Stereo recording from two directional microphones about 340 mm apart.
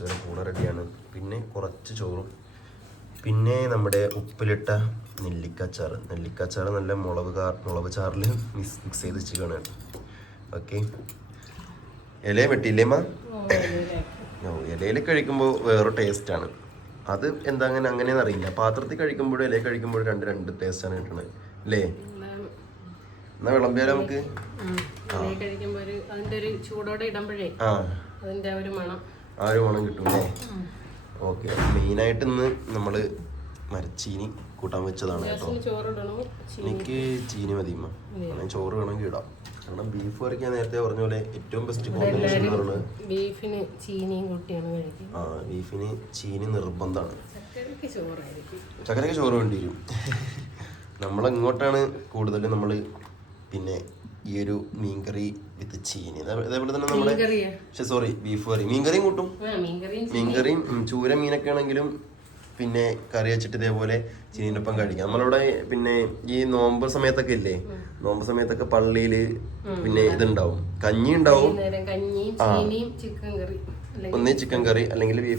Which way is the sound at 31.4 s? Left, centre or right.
Centre.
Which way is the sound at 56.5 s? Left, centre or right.
Centre.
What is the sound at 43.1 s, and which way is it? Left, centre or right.
A woman's voice, centre.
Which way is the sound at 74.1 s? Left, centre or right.
Centre.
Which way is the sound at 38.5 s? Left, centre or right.
Centre.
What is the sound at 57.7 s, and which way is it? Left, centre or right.
A man's voice, centre.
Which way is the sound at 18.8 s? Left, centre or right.
Centre.